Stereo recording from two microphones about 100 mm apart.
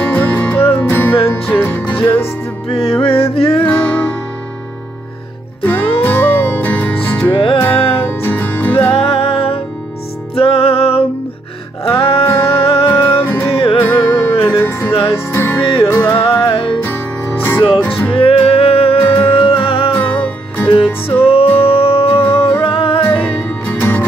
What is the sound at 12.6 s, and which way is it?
Music, 70° left (ahead or behind).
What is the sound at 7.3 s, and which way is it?
Music, 60° left (ahead or behind).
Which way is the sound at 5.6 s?
15° left (ahead or behind).